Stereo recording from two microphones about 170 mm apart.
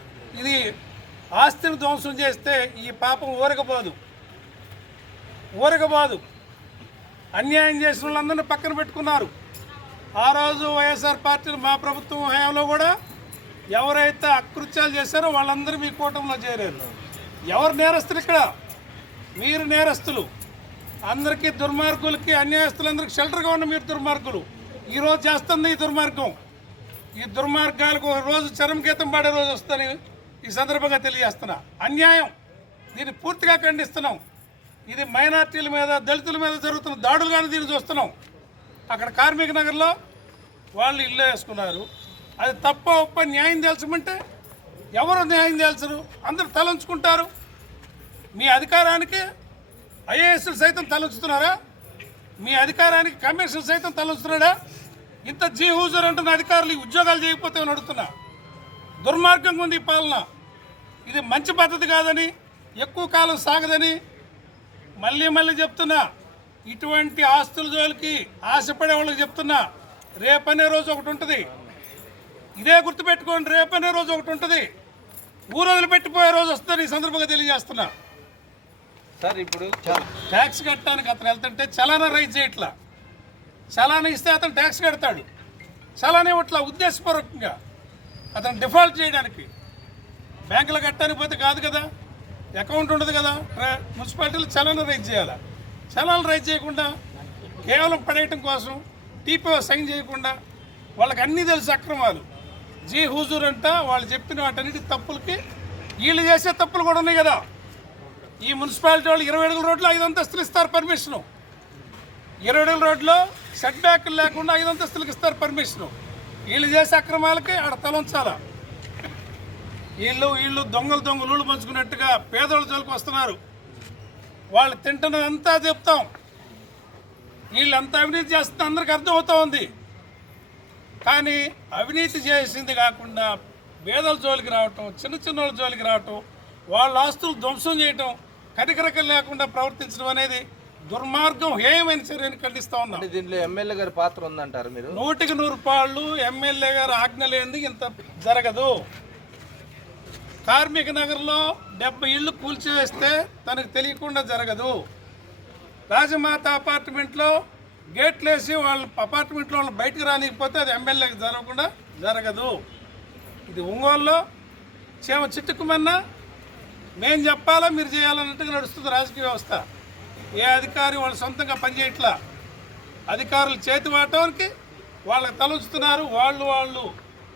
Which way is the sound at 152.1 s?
30° right (ahead or behind).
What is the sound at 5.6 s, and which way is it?
A man's voice, 15° right (ahead or behind).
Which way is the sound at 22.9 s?
20° right (ahead or behind).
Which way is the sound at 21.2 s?
25° right (ahead or behind).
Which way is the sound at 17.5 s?
25° right (ahead or behind).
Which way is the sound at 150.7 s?
35° right (ahead or behind).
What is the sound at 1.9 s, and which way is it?
Speech, 20° right (ahead or behind).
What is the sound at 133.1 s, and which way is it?
A man's voice, 30° right (ahead or behind).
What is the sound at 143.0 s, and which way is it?
A man's voice, 90° right.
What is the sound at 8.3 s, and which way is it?
Speech, 20° right (ahead or behind).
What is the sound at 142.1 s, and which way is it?
Speech, 35° right (ahead or behind).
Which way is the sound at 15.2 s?
25° right (ahead or behind).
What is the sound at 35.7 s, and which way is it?
A man's voice, 25° right (ahead or behind).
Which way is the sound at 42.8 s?
30° right (ahead or behind).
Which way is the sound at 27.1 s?
25° right (ahead or behind).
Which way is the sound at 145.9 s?
30° right (ahead or behind).